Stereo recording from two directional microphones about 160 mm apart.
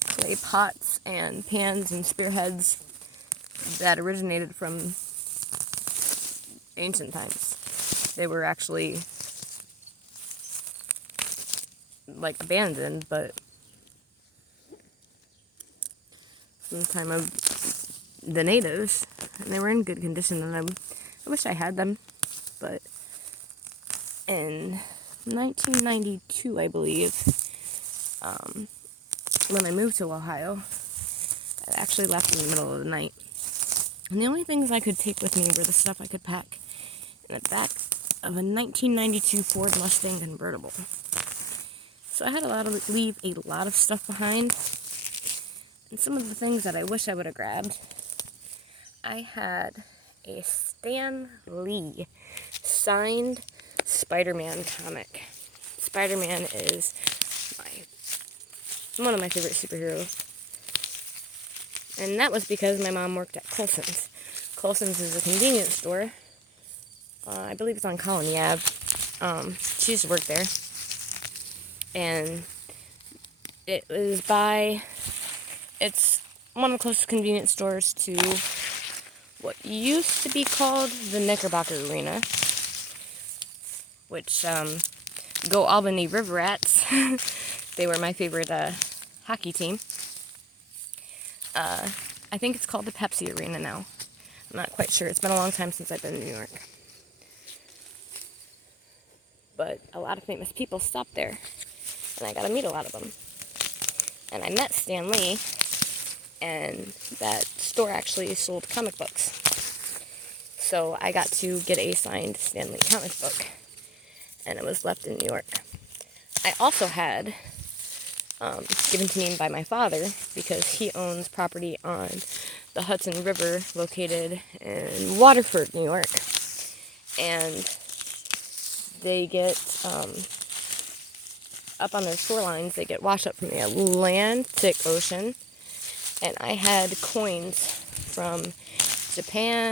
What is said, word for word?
clay pots and pans and spearheads that originated from ancient times. They were actually like abandoned, but from the time of the natives, and they were in good condition, and I, I wish I had them, but in nineteen ninety-two, I believe, um, when I moved to Ohio, I actually left in the middle of the night, and the only things I could take with me were the stuff I could pack in the back of a nineteen ninety-two Ford Mustang convertible. So I had a lot of leave a lot of stuff behind, and some of the things that I wish I would have grabbed. I had a Stan Lee signed Spider-Man comic. Spider-Man is my one of my favorite superheroes, and that was because my mom worked at Colson's. Colson's is a convenience store. Uh, I believe it's on Colony Avenue. Um, she used to work there. And it was by, it's one of the closest convenience stores to what used to be called the Knickerbocker Arena, which, um, go Albany River Rats. They were my favorite uh, hockey team. Uh, I think it's called the Pepsi Arena now. I'm not quite sure. It's been a long time since I've been in New York. But a lot of famous people stopped there, and I got to meet a lot of them. And I met Stan Lee, and that store actually sold comic books. So I got to get a signed Stan Lee comic book, and it was left in New York. I also had, um, given to me by my father, because he owns property on the Hudson River located in Waterford, New York. And they get, um, up on their shorelines, they get washed up from the Atlantic Ocean. And I had coins from Japan,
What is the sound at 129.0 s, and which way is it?
Speech, 15° left (ahead or behind).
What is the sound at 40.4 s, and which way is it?
Speech, 25° right (ahead or behind).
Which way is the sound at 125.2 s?
30° right (ahead or behind).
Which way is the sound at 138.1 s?
5° left (ahead or behind).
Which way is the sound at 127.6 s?
15° left (ahead or behind).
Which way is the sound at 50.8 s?
35° right (ahead or behind).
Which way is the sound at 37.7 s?
10° right (ahead or behind).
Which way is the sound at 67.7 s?
20° right (ahead or behind).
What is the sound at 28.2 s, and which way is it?
Speech, 30° right (ahead or behind).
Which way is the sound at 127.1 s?
5° left (ahead or behind).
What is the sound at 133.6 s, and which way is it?
Speech, 35° right (ahead or behind).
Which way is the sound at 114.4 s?
10° right (ahead or behind).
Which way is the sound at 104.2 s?
Centre (ahead or behind).